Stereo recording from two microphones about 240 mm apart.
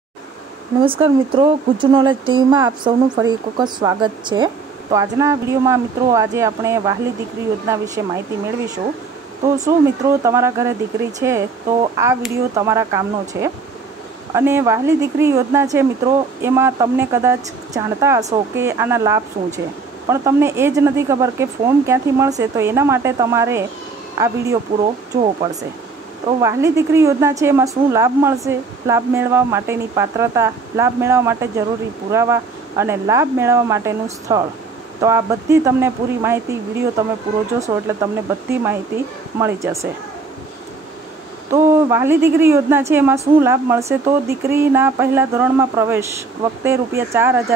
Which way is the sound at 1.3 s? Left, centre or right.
Centre.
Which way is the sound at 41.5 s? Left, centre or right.
Centre.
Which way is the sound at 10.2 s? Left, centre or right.
Centre.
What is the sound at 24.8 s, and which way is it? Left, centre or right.
Speech, right.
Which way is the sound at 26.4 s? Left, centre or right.
Centre.